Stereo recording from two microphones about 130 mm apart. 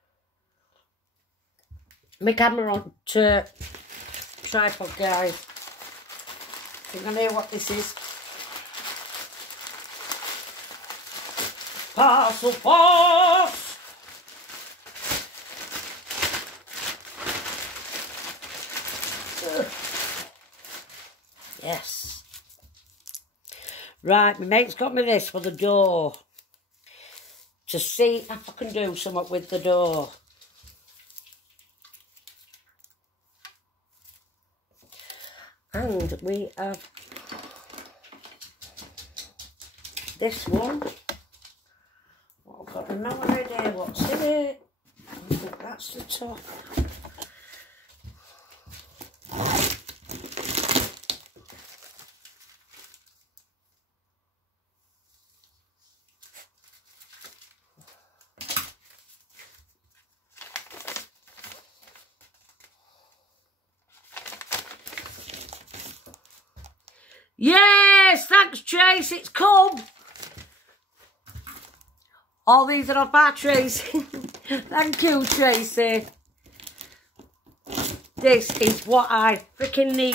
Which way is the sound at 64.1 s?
20° left (ahead or behind).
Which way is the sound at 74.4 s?
20° left (ahead or behind).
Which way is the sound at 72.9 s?
15° left (ahead or behind).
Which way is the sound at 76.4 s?
50° right (ahead or behind).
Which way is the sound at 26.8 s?
55° left (ahead or behind).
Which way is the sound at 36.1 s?
15° left (ahead or behind).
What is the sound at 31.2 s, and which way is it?
Drip, 20° left (ahead or behind).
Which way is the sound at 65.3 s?
50° right (ahead or behind).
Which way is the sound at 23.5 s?
60° left (ahead or behind).